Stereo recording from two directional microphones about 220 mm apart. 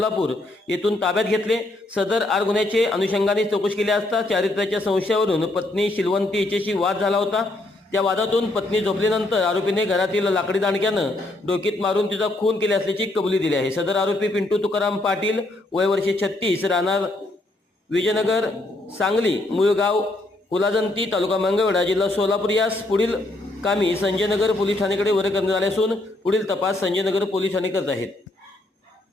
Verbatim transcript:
सोलापूर येथून ताब्यात घेतले। सदर आर गुन्ह्याचे अनुषंगाने चौकशी केली असता चारित्र्याच्या संशयावरून पत्नी शिलवंती हिच्याशी वाद झाला होता। त्या वादातून पत्नी झोपल्यानंतर आरोपीने घरातील लाकडी दांडक्यानं डोकीत मारून तिचा खून केले असल्याची कबुली दिली आहे। सदर आरोपी पिंटू तुकाराम पाटील वय वर्षे छत्तीस राहणार विजयनगर सांगली मूळ गाव हुलाजंती तालुका मंगळवेढा जिल्हा सोलापूर यास पुढील कामी संजयनगर पोलीस ठाण्याकडे वर्ग करण्यात आले असून पुढील तपास संजयनगर पोलीस ठाणे करत आहेत।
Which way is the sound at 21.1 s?
Centre (ahead or behind).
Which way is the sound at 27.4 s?
65° left (ahead or behind).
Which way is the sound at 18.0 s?
Centre (ahead or behind).